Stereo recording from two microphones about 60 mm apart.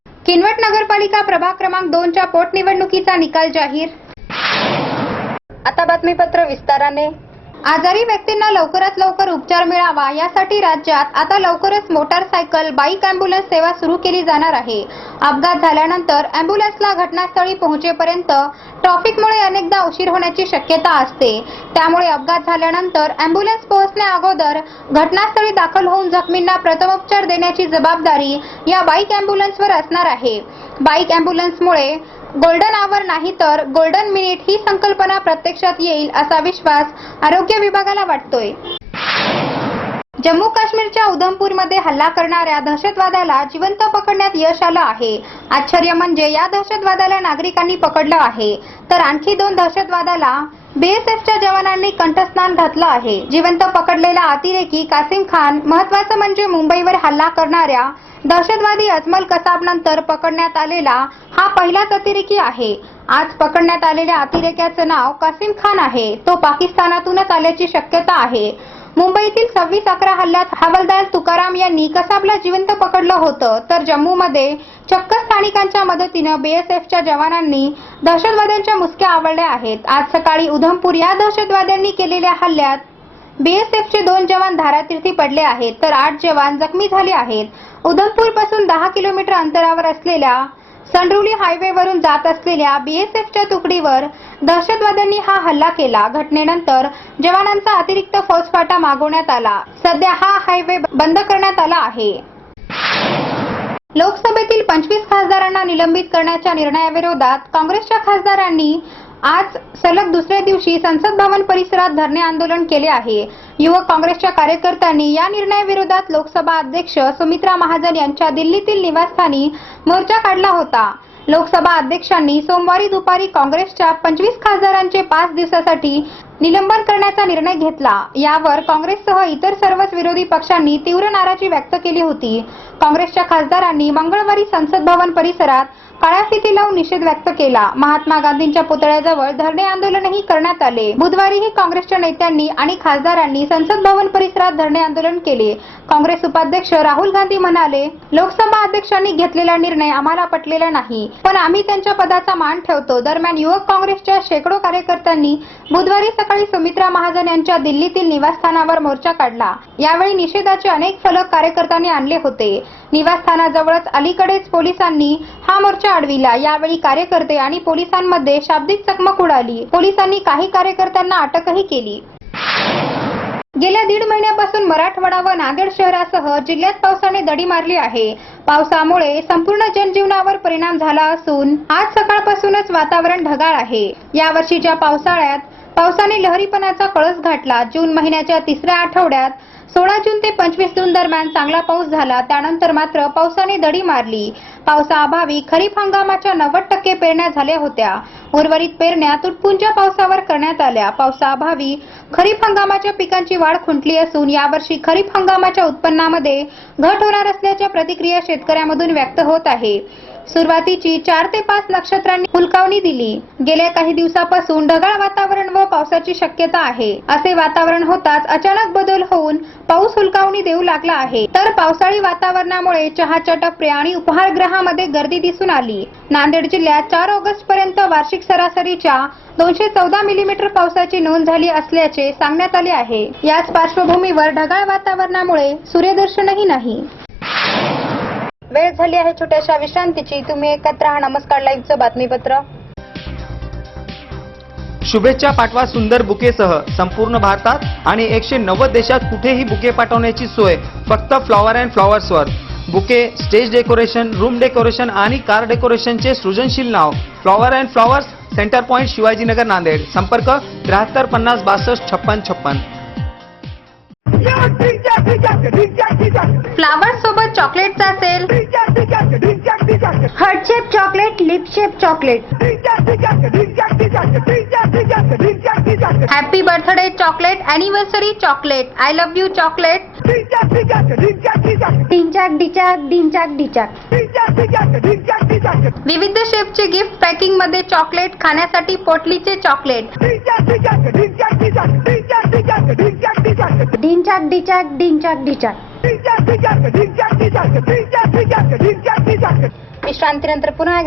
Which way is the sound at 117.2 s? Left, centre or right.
Left.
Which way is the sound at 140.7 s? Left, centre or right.
Left.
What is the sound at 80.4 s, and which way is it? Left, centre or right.
A woman's voice, left.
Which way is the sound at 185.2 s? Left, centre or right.
Centre.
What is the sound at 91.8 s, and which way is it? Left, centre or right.
A woman's voice, left.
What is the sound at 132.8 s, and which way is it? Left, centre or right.
A woman's voice, centre.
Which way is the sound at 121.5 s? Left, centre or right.
Left.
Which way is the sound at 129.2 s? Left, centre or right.
Centre.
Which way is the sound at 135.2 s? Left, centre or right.
Left.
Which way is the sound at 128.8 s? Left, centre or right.
Left.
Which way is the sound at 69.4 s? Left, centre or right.
Left.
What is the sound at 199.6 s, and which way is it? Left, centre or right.
A woman's voice, centre.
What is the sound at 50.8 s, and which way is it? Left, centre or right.
A woman's voice, left.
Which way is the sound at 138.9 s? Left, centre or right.
Left.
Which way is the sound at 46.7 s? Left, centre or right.
Left.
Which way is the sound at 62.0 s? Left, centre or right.
Left.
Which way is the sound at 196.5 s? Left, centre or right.
Centre.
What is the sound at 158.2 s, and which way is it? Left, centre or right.
A woman's voice, left.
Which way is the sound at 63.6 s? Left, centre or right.
Left.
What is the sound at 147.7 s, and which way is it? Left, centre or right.
A woman's voice, left.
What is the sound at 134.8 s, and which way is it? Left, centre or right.
A woman's voice, centre.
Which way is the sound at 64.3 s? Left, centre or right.
Left.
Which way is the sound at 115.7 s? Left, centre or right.
Centre.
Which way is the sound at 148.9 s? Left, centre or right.
Left.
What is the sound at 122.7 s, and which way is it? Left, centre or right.
A woman's voice, left.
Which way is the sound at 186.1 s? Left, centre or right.
Centre.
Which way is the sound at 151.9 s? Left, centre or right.
Centre.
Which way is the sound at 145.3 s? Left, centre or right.
Left.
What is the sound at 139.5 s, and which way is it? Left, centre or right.
A woman's voice, left.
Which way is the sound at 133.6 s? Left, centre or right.
Left.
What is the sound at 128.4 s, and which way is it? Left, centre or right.
A woman's voice, centre.